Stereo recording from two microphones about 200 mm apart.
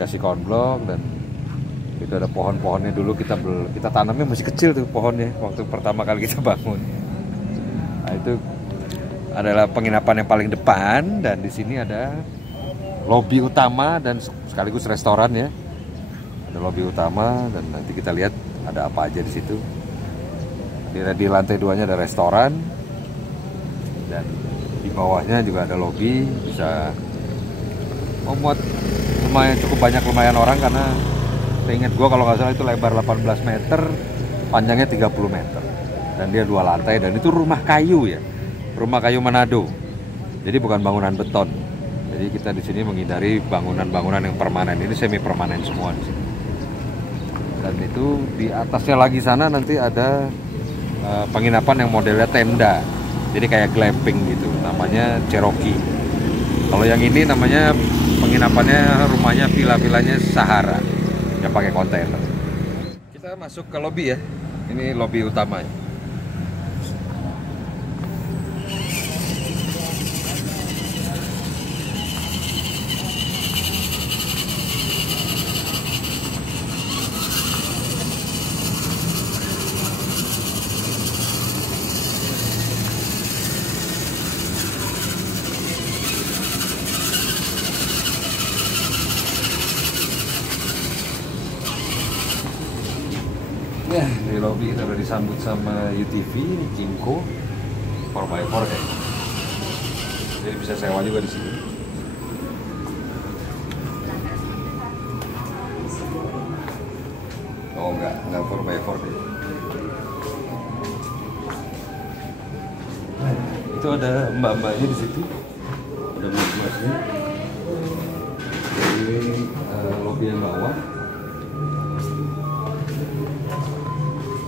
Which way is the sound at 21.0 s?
15° right (ahead or behind).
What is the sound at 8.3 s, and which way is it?
Speech, 10° left (ahead or behind).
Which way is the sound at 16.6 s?
15° right (ahead or behind).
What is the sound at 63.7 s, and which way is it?
Speech, 5° right (ahead or behind).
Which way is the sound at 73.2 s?
30° left (ahead or behind).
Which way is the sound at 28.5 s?
45° left (ahead or behind).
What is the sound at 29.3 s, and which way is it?
Speech, 5° right (ahead or behind).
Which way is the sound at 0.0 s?
20° left (ahead or behind).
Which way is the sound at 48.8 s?
10° right (ahead or behind).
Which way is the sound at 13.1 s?
25° right (ahead or behind).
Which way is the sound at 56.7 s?
Centre (ahead or behind).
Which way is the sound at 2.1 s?
10° left (ahead or behind).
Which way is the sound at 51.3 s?
5° right (ahead or behind).